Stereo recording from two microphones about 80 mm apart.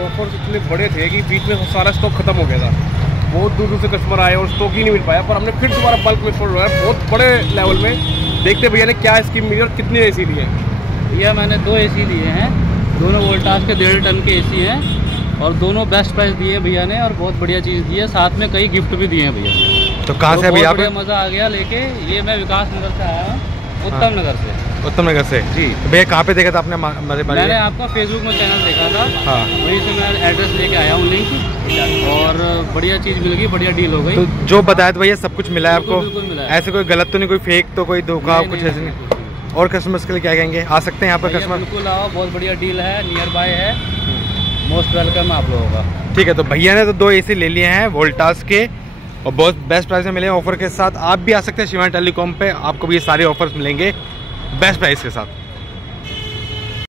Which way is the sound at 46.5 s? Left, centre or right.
Left.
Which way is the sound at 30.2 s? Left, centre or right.
Left.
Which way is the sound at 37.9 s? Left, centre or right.
Left.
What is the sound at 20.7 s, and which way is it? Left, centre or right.
Speech, left.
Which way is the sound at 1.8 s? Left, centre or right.
Left.